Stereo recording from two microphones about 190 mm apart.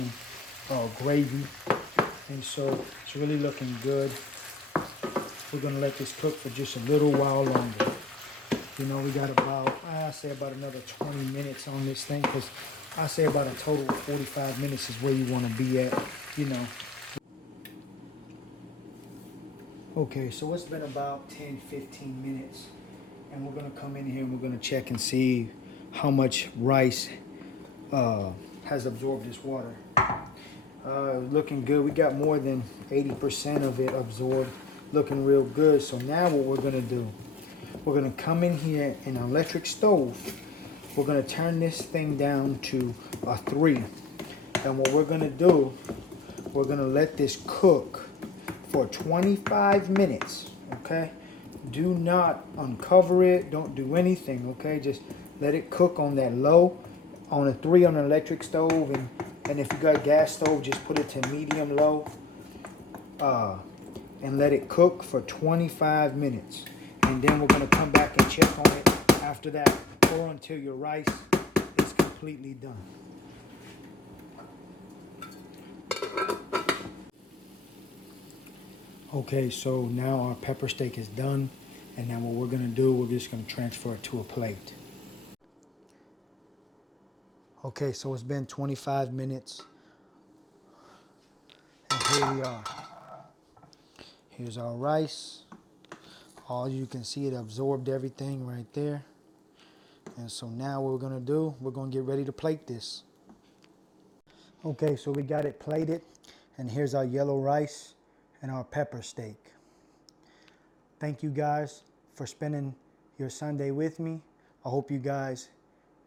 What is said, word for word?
uh, gravy. And so it's really looking good. We're going to let this cook for just a little while longer. You know, we got about, I say about another twenty minutes on this thing, because I say about a total of forty-five minutes is where you want to be at, you know. Okay, so it's been about ten, fifteen minutes, and we're going to come in here and we're going to check and see how much rice uh, has absorbed this water. Uh, looking good. We got more than eighty percent of it absorbed, looking real good. So now what we're going to do, we're going to come in here in an electric stove. We're going to turn this thing down to a three. And what we're going to do, we're going to let this cook for twenty-five minutes, okay? Do not uncover it. Don't do anything, okay? Just let it cook on that low, on a three on an electric stove. And, and if you got gas stove, just put it to medium low. Uh, and let it cook for twenty-five minutes. And then we're going to come back and check on it after that, or until your rice is completely done. Okay, so now our pepper steak is done. And now what we're going to do, we're just going to transfer it to a plate. Okay, so it's been twenty-five minutes. And here we are. Here's our rice. All you can see, it absorbed everything right there. And so now what we're going to do, we're going to get ready to plate this. Okay, so we got it plated. And here's our yellow rice and our pepper steak. Thank you guys for spending your Sunday with me. I hope you guys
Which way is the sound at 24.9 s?
40° left (ahead or behind).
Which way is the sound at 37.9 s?
50° left (ahead or behind).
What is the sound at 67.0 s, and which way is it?
Speech, centre (ahead or behind).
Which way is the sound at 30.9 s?
50° left (ahead or behind).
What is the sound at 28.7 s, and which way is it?
Speech, 60° left (ahead or behind).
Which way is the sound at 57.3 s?
35° left (ahead or behind).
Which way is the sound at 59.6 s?
35° left (ahead or behind).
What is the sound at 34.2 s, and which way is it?
Speech, 50° left (ahead or behind).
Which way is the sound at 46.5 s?
50° left (ahead or behind).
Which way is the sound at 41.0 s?
45° left (ahead or behind).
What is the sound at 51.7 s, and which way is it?
Speech, 50° left (ahead or behind).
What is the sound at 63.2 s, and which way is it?
Speech, 50° left (ahead or behind).